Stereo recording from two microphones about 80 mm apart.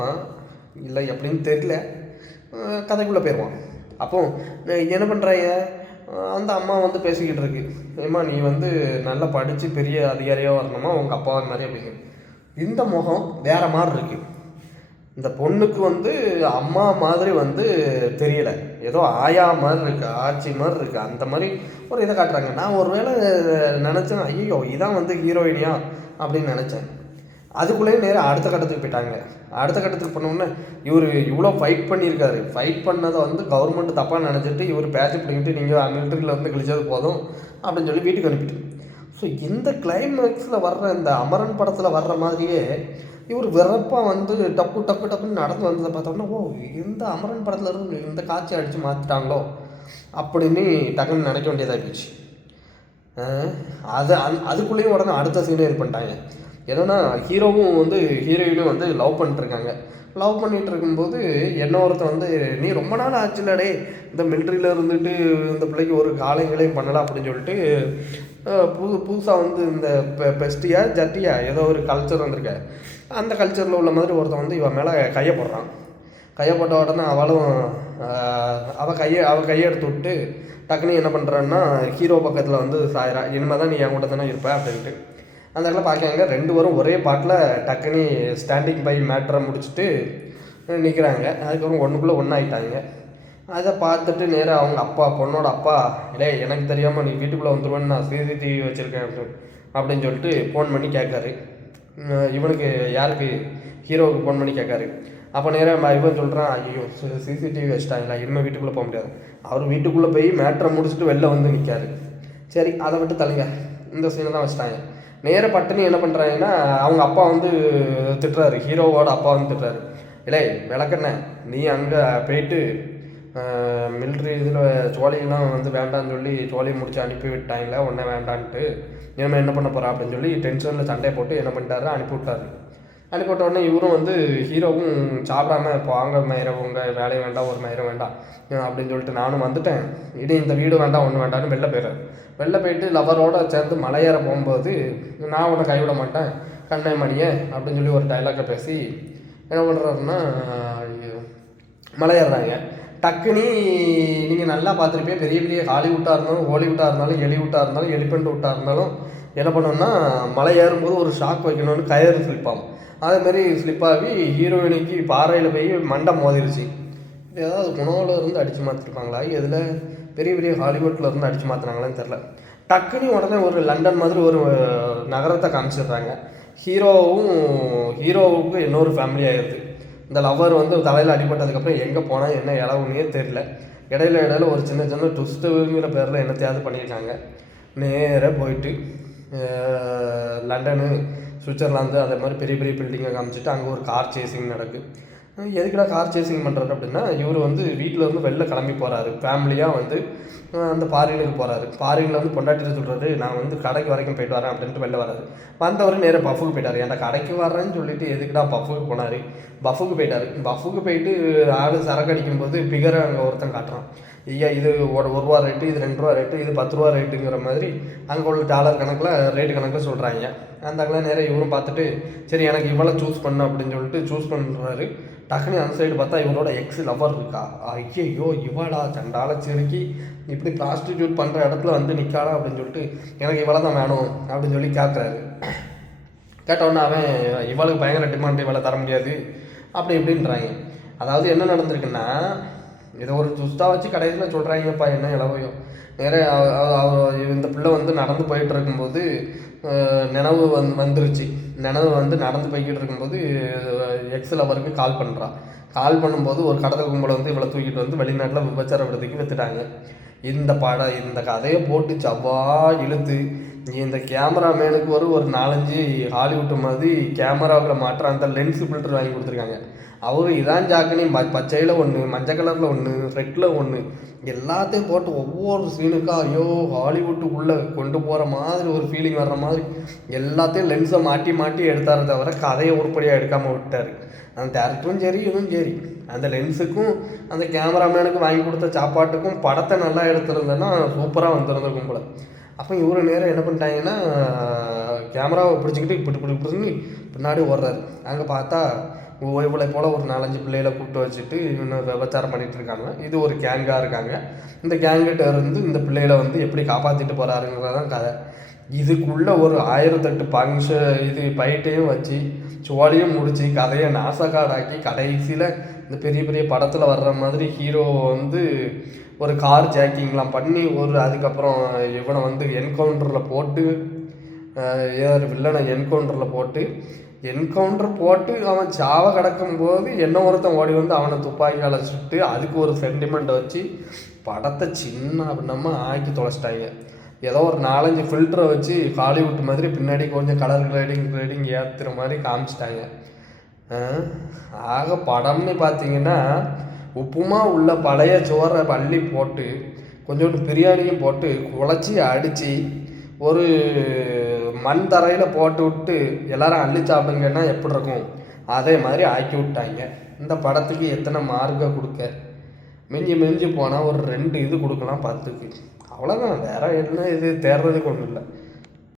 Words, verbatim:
இல்லை எப்படின்னு தெரியல. கதைக்குள்ளே போயிடுவான். அப்போ என்ன பண்ணுறாங்க, அந்த அம்மா வந்து பேசிக்கிட்டு இருக்கு, ஏம்மா நீ வந்து நல்லா படித்து பெரிய அதிகாரியாக வரணுமா, உங்கள் அப்பா மாதிரி அப்படிங்க. இந்த முகம் வேறு மாதிரி இருக்குது. இந்த பொண்ணுக்கு வந்து அம்மா மாதிரி வந்து தெரியலை, ஏதோ ஆயா மாதிரி இருக்குது, ஆட்சி மாதிரி இருக்குது, அந்த மாதிரி ஒரு இதை காட்டுறாங்க. நான் ஒரு வேளை நினச்சேன், ஐயோ இதான் வந்து ஹீரோயினியா அப்படின்னு நினச்சேன். அதுக்குள்ளேயே நேராக அடுத்த கட்டத்துக்கு போயிட்டாங்க. அடுத்த கட்டத்துக்கு போனோடனே இவர் இவ்வளோ ஃபைட் பண்ணியிருக்காரு. ஃபைட் பண்ணதை வந்து கவர்மெண்ட் தப்பாக நினச்சிட்டு இவர் பேட்ச் பிடிங்கிட்டு நீங்கள் மிலிட்ரியில் வந்து கிழிச்சது போதும் அப்படின்னு சொல்லி வீட்டுக்கு அனுப்பிட்டு. ஸோ இந்த கிளைமேக்ஸில் வர்ற இந்த அமரன் படத்தில் வர்ற மாதிரியே இவர் வெறப்பாக வந்து டப்பு டப்பு டப்புன்னு நடந்து வந்ததை பார்த்தோம்னா, ஓ இந்த அமரன் படத்தில் இருந்து இந்த காட்சி அடித்து மாற்றிட்டாங்களோ அப்படின்னு டக்குன்னு நினைக்க வேண்டியதாக போச்சு. அது அந் அதுக்குள்ளேயும் உடனே அடுத்த சீனே இது பண்ணிட்டாங்க. என்னன்னா ஹீரோவும் வந்து ஹீரோயினும் வந்து லவ் பண்ணிட்டுருக்காங்க. லவ் பண்ணிகிட்டு இருக்கும்போது என்ன ஒருத்தர் வந்து, நீ ரொம்ப நாள் ஆச்சுலடே இந்த மிலிட்ரியில் இருந்துட்டு இந்த பிள்ளைக்கு ஒரு காலைங்களையும் பண்ணலாம் அப்படின்னு சொல்லிட்டு புது புதுசாக வந்து இந்த பெ பெஸ்டியா ஜட்டியா ஏதோ ஒரு கல்ச்சர் வந்திருக்க, அந்த கல்ச்சரில் உள்ள மாதிரி ஒருத்தன் வந்து இவன் மேலே கையை போடுறான். கையை போட்ட உடனே அவளும் அவள் கையை அவள் கையை எடுத்து விட்டு டக்குன்னு என்ன பண்ணுறான்னா ஹீரோ பக்கத்தில் வந்து சாயிரா, இனிமேல் தான் நீ என் கூட தானே இருப்ப அப்படின்ட்டு. அந்த இடத்துல பார்க்காங்க ரெண்டு பேரும் ஒரே பாட்டில் டக்குன்னு ஸ்டாண்டிங் பை மேட்டரை முடிச்சுட்டு நிற்கிறாங்க. அதுக்கப்புறம் ஒன்றுக்குள்ளே ஒன்றாயிட்டாங்க. அதை பார்த்துட்டு நேராக அவங்க அப்பா பொண்ணோட அப்பா, இல்லை எனக்கு தெரியாமல் நீ வீட்டுக்குள்ளே வந்துடுவேன்னு நான் சிசிடிவி வச்சுருக்கேன் அப்படின்னு சொல்லிட்டு ஃபோன் பண்ணி கேட்காரு. இவனுக்கு யாருக்கு, ஹீரோவுக்கு ஃபோன் பண்ணி கேட்காரு. அப்போ நேராக இவன் சொல்கிறான், ஐயோ சிசிடிவி வச்சுட்டாங்களா, இனிமேல் வீட்டுக்குள்ளே போக முடியாது. அவர் வீட்டுக்குள்ளே போய் மேட்டரை முடிச்சுட்டு வெளில வந்து நிற்காரு. சரி அதை விட்டு தள்ளுங்க, இந்த சீனை தான் வச்சுட்டாங்க. நேர பட்டுன்னு என்ன பண்ணுறாங்கன்னா அவங்க அப்பா வந்து திட்டுறாரு, ஹீரோவோட அப்பா வந்து திட்டுறாரு, இல்லை விளக்கண்ண நீ அங்கே போயிட்டு மிலிட்ரி இதில் சோழியெல்லாம் வந்து வேண்டான்னு சொல்லி சோழியை முடிச்சு அனுப்பி விட்டாங்களே ஒன்றே வேண்டான்ட்டு, இனிமேல் என்ன பண்ண போகிறா அப்படின்னு சொல்லி டென்ஷனில் சண்டையை போட்டு என்ன பண்ணிட்டாரு, அனுப்பி விட்டாரு. அனுப்பி விட்ட உடனே இவரும் வந்து ஹீரோவும் சாப்பிடாம இப்போ வாங்க மயிரம் உங்கள் வேலையும் வேண்டாம் ஒரு மயிரம் வேண்டாம் அப்படின்னு சொல்லிட்டு நானும் வந்துட்டேன், இனி இந்த வீடு வேண்டாம் ஒன்று வேண்டாம்னு வெளில போயிடுறேன். வெளில போயிட்டு லவரோடு சேர்ந்து மலையேற போகும்போது நான் உன்னை கைவிட மாட்டேன் கண்ணை மணியை அப்படின்னு சொல்லி ஒரு டைலாக்கை பேசி என்ன பண்ணுறாருன்னா மலையேறாங்க. டக்குனி நீங்கள் நல்லா பார்த்துருப்பே, பெரிய பெரிய ஹாலிவுட்டாக இருந்தாலும் ஹாலிவுட்டாக இருந்தாலும் எலிவுட்டாக இருந்தாலும் எலிஃபெண்ட் விட்டாக இருந்தாலும் என்ன பண்ணோம்னா மலை ஏறும்போது ஒரு ஷாக் வைக்கணும்னு கயிறு ஸ்லிப்பாகும். அதேமாரி ஸ்லிப்பாகி ஹீரோயினிக்கு பாறையில் போய் மண்டை மோதிருச்சு. ஏதாவது குணவில் இருந்து அடித்து மாற்றிருப்பாங்களா, எதில் பெரிய பெரிய ஹாலிவுட்டில் இருந்து அடித்து மாற்றினாங்களான்னு தெரில. டக்குனி உடனே ஒரு லண்டன் மாதிரி ஒரு நகரத்தை காமிச்சிடுறாங்க. ஹீரோவும் ஹீரோவுக்கு இன்னொரு ஃபேமிலி ஆகிடுது. இந்த லவ்வர் வந்து தலையில் அடிபட்டதுக்கப்புறம் எங்கே போனால் என்ன இளவுன்னே தெரில. இடையில இடையில ஒரு சின்ன சின்ன ட்விஸ்ட்டுங்கிற பேரில் என்னத்தையாவது பண்ணியிருக்காங்க. நேராக போயிட்டு லண்டனு சுவிட்சர்லாந்து அதே மாதிரி பெரிய பெரிய பில்டிங்கை காமிச்சிட்டு அங்கே ஒரு கார் சேசிங் நடக்குது. எதுக்குடா கார் சேசிங் பண்ணுறாரு அப்படின்னா, இவர் வந்து வீட்டில் இருந்து வெளில கிளம்பி போகிறாரு, ஃபேமிலியாக வந்து அந்த ஃபாரினுக்கு போகிறாரு. ஃபாரினில் வந்து பொண்டாட்டிட்டு சொல்கிறாரு, நான் வந்து கடைக்கு வரைக்கும் போயிட்டு வரேன் அப்படின்ட்டு வெளில வராரு. வந்தவர் நேராக பஃபுக்கு போயிட்டார். ஏன்டா கடைக்கு வர்றேன்னு சொல்லிட்டு எதுக்குடா பஃபுக்கு போனார். பஃபுக்கு போயிட்டார். பஃபுக்கு போயிட்டு ஆடு சரக்கு அடிக்கும்போது பிகரை அங்கே ஒருத்தன் காட்டுறான். ஐயா இது ஒரு ஒரு ரூபா ரேட்டு, இது ரெண்டு ரூபா ரேட்டு, இது பத்து ரூபா ரேட்டுங்கிற மாதிரி அங்கே உள்ள டாலர் கணக்கில் ரேட்டு கணக்கில் சொல்கிறாங்க. அந்த அங்கெல்லாம் நேரம் இவரும் பார்த்துட்டு சரி எனக்கு இவ்வளோ சூஸ் பண்ண அப்படின்னு சொல்லிட்டு சூஸ் பண்ணுறாரு. டக்குனு அந்த சைடு பார்த்தா இவரோட எக்ஸ் லவர் இருக்கா. ஐயோ இவளா சண்டால சிறுக்கி இப்படி ப்ராஸ்டிடியூட் பண்ணுற இடத்துல வந்து நிற்காளா அப்படின்னு சொல்லிட்டு எனக்கு இவ்வளோ தான் வேணும் அப்படின்னு சொல்லி கேட்குறாரு. கேட்டவுடனே அவன் இவளுக்கு பயங்கர டிமாண்ட், இவளை தர முடியாது அப்படி இப்படின்றாங்க. அதாவது என்ன நடந்திருக்குன்னா, இதை ஒரு சுஸ்தாக வச்சு கடைசியில் சொல்கிறாங்கப்பா என்ன இளவையோ நிறைய அவர் இந்த பிள்ளை வந்து நடந்து போயிட்டு இருக்கும்போது நினைவு வந் வந்துருச்சு நினைவு வந்து நடந்து போய்கிட்டு இருக்கும்போது எக்ஸல் அவருக்கு கால் பண்ணுறான். கால் பண்ணும்போது ஒரு கடத்தல் கும்பலை வந்து இவளை தூக்கிட்டு வந்து வெளிநாட்டில் விபச்சார விடுதிக்கு விற்றுட்டாங்க. இந்த படம் இந்த கதையை போட்டு சவ்வா இழுத்து இந்த கேமராமேனுக்கு ஒரு ஒரு நாலஞ்சு ஹாலிவுட் மாதிரி கேமராவில் மாற்ற அந்த லென்ஸ் ஃபில்டர் வாங்கி கொடுத்துருக்காங்க. அவரு இதான் ஜாக்கினி ப பச்சையில் ஒன்று, மஞ்சள் கலரில் ஒன்று, ரெட்டில் ஒன்று, எல்லாத்தையும் போட்டு ஒவ்வொரு சீனுக்கா ஐயோ ஹாலிவுட்டுக்குள்ளே கொண்டு போகிற மாதிரி ஒரு ஃபீலிங் வர்ற மாதிரி எல்லாத்தையும் லென்ஸை மாட்டி மாட்டி எடுத்தார தவிர கதையை உருப்படியாக எடுக்காமல் விட்டார். அந்த டேரக்டரும் சரி இதுவும் சரி, அந்த லென்ஸுக்கும் அந்த கேமராமேனுக்கு வாங்கி கொடுத்த சாப்பாட்டுக்கும் படத்தை நல்லா எடுத்துருந்தேன்னா சூப்பராக வந்துருந்துருக்கும் போல. அப்போ இவரு நேரம் என்ன பண்ணிட்டாங்கன்னா கேமராவை பிடிச்சிக்கிட்டு இப்படி இப்படி இப்படின்னு பின்னாடி ஓடுறாரு. அங்கே பார்த்தா இவளை போல் ஒரு நாலஞ்சு பிள்ளைகளை கூப்பிட்டு வச்சுட்டு இன்னும் விபச்சாரம் பண்ணிகிட்டு இருக்காங்க. இது ஒரு கேங்காக இருக்காங்க. இந்த கேங்கிட்ட இருந்து இந்த பிள்ளைகளை வந்து எப்படி காப்பாற்றிட்டு போகிறாருங்கிறதான் கதை. இதுக்குள்ளே ஒரு ஆயிரத்தெட்டு பங்ஷ இது பைட்டையும் வச்சு சோழியும் முடித்து கதையை நாசக்காடாக்கி கடைசியில் இந்த பெரிய பெரிய படத்தில் வர்ற மாதிரி ஹீரோவை வந்து ஒரு கார் ஜாக்கிங்லாம் பண்ணி ஒரு அதுக்கப்புறம் இவனை வந்து என்கவுண்டரில் போட்டு ஏதாவது வில்லனை என்கவுண்டரில் போட்டு என்கவுண்டர் போட்டு அவன் சாவ கிடக்கும்போது என்ன ஒருத்தன் ஓடி வந்து அவனை துப்பாக்கியால் சுட்டு அதுக்கு ஒரு சென்டிமெண்ட் வச்சு படத்தை சின்ன அப்படின்னமா ஆக்கி தொலைச்சிட்டாங்க. ஏதோ ஒரு நாலஞ்சு ஃபில்டரை வச்சு ஹாலிவுட் மாதிரி பின்னாடி கொஞ்சம் கலர் கிரேடிங் கிரேடிங் ஏற்றுற மாதிரி காமிச்சிட்டாங்க. ஆக படம்னு பார்த்தீங்கன்னா உப்புமா உள்ள பழைய சோறை பள்ளி போட்டு கொஞ்சோண்டு பிரியாணியும் போட்டு குழச்சி அடித்து ஒரு மண் தரையில் போட்டு விட்டு எல்லாரும் அள்ளி சாப்பிடுங்கன்னா எப்படி இருக்கும் அதே மாதிரி ஆக்கி விட்டாங்க. இந்த படத்துக்கு எத்தனை மார்க்கை கொடுக்க மிஞ்சி மிஞ்சி போனால் ஒரு ரெண்டு இது கொடுக்கலாம் பத்துக்கு, அவ்வளோதான். வேறு என்ன இது தேடுறதுக்கு ஒன்றும் இல்லை.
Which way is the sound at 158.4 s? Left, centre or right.
Left.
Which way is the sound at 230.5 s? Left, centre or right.
Left.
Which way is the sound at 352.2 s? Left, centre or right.
Left.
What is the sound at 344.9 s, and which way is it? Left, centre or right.
A man's voice, left.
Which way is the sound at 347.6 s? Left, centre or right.
Left.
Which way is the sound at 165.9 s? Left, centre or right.
Left.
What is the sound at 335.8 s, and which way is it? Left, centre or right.
A man's voice, left.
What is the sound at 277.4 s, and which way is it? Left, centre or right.
A man's voice, left.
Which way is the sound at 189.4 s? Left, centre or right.
Left.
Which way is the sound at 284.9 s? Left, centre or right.
Left.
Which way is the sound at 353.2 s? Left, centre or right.
Left.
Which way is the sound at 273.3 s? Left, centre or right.
Left.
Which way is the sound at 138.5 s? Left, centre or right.
Left.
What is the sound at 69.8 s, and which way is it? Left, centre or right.
A man's voice, left.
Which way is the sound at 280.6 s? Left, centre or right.
Left.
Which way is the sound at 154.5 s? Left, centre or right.
Right.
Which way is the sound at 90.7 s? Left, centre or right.
Left.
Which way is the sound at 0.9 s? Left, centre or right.
Left.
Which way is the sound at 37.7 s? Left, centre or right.
Left.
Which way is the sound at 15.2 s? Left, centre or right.
Left.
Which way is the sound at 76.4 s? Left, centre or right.
Left.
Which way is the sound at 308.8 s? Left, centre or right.
Left.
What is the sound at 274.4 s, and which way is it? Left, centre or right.
A man's voice, left.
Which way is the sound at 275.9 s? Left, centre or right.
Left.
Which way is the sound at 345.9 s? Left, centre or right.
Left.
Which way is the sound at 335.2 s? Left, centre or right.
Left.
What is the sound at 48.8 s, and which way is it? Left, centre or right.
A man's voice, left.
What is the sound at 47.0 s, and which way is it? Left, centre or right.
A man's voice, left.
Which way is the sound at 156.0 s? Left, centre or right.
Left.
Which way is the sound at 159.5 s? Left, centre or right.
Left.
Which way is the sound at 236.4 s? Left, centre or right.
Left.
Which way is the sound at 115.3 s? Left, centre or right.
Left.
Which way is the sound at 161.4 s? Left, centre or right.
Left.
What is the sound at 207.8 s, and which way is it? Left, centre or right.
A man's voice, left.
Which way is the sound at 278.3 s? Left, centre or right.
Left.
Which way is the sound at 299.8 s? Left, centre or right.
Left.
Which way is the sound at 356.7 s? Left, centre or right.
Left.